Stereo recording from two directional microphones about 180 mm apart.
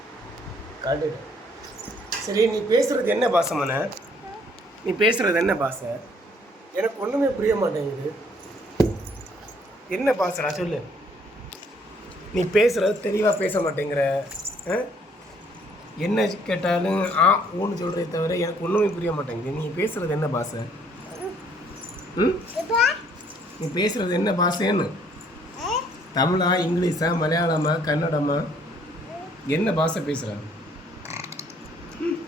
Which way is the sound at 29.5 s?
5° left (ahead or behind).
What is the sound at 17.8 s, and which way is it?
Speech, 20° left (ahead or behind).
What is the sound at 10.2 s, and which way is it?
Speech, 5° left (ahead or behind).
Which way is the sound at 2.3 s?
20° right (ahead or behind).